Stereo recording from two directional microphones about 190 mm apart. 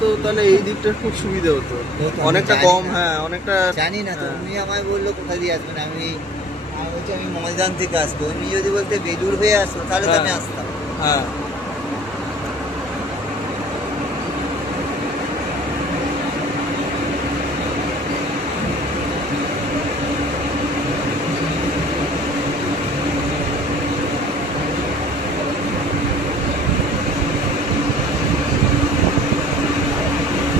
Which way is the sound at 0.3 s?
25° right (ahead or behind).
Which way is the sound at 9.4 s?
15° right (ahead or behind).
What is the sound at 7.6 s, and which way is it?
Speech, 30° right (ahead or behind).